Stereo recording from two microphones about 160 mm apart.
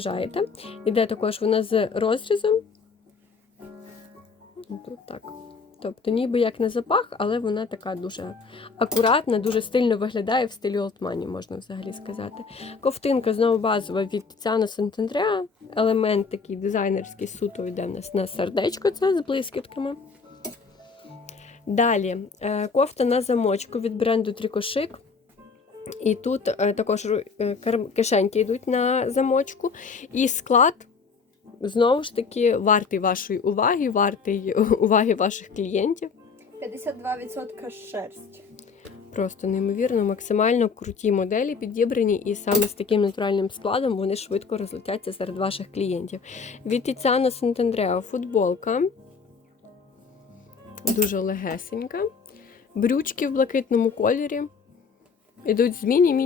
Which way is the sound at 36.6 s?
15° right (ahead or behind).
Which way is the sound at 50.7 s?
55° left (ahead or behind).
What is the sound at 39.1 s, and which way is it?
Speech, 50° left (ahead or behind).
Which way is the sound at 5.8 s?
35° left (ahead or behind).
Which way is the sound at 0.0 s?
35° left (ahead or behind).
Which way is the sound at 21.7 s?
50° left (ahead or behind).